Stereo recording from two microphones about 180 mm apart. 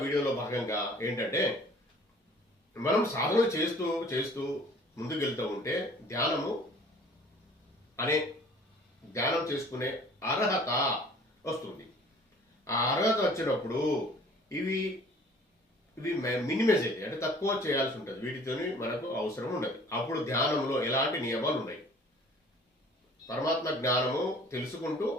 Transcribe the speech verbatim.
వీడియోలో భాగంగా ఏంటంటే మనం సాధన చేస్తూ చేస్తూ ముందుకెళ్తూ ఉంటే ధ్యానము అనే ధ్యానం చేసుకునే అర్హత వస్తుంది. ఆ అర్హత వచ్చినప్పుడు ఇవి ఇవి మినిమైజ్ అయితే అంటే తక్కువ చేయాల్సి ఉంటుంది, వీటితోని మనకు అవసరం ఉండదు. అప్పుడు ధ్యానంలో ఎలాంటి నియమాలు ఉన్నాయి, పరమాత్మ జ్ఞానము తెలుసుకుంటూ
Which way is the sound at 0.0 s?
15° left (ahead or behind).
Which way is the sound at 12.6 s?
15° left (ahead or behind).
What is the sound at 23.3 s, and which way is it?
Speech, 15° left (ahead or behind).